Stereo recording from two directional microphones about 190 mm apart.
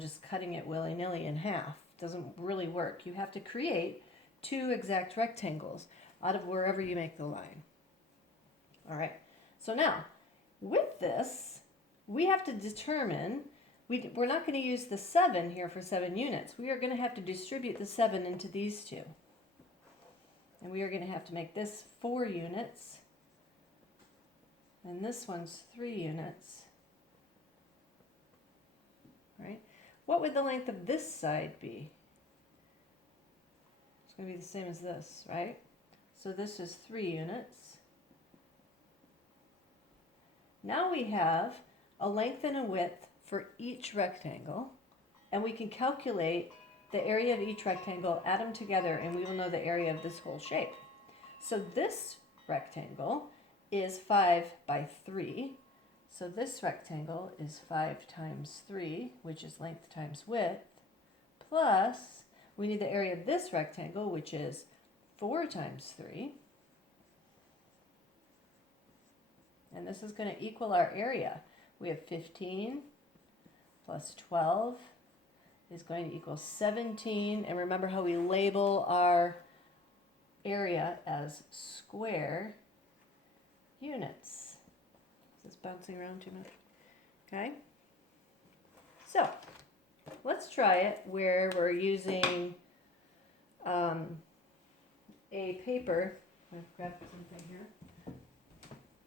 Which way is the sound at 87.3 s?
40° left (ahead or behind).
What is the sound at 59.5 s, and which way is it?
A woman's voice, 25° left (ahead or behind).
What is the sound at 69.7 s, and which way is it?
Speech, 25° left (ahead or behind).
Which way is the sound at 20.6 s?
30° left (ahead or behind).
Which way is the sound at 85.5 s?
35° left (ahead or behind).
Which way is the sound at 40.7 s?
35° left (ahead or behind).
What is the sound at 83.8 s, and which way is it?
Speech, 30° left (ahead or behind).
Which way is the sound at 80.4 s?
30° left (ahead or behind).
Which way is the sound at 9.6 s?
35° left (ahead or behind).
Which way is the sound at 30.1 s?
35° left (ahead or behind).